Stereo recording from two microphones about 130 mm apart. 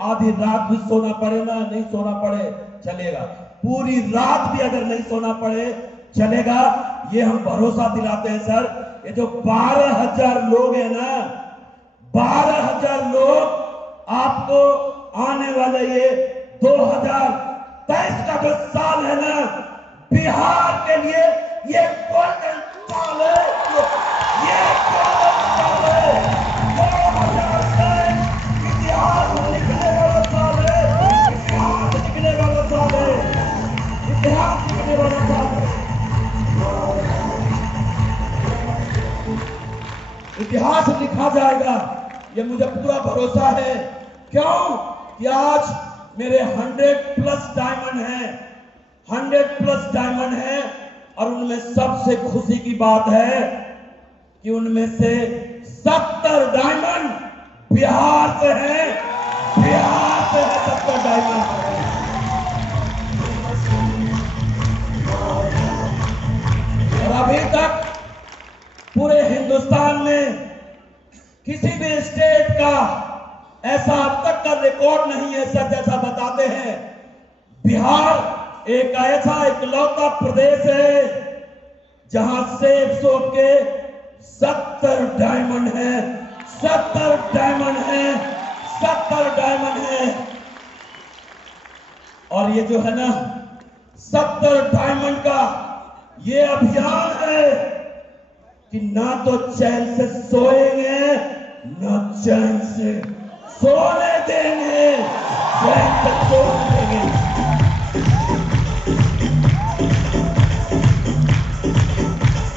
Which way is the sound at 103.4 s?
Centre (ahead or behind).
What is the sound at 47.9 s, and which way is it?
A man's voice, 25° left (ahead or behind).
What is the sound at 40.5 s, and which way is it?
A man's voice, centre (ahead or behind).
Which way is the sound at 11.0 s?
10° left (ahead or behind).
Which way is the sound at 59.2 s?
Centre (ahead or behind).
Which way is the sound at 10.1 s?
20° left (ahead or behind).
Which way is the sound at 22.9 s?
Centre (ahead or behind).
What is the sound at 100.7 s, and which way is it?
A man's voice, 25° left (ahead or behind).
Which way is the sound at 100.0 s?
25° left (ahead or behind).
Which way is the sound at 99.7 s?
Centre (ahead or behind).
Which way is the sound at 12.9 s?
Centre (ahead or behind).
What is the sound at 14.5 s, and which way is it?
A man's voice, 5° left (ahead or behind).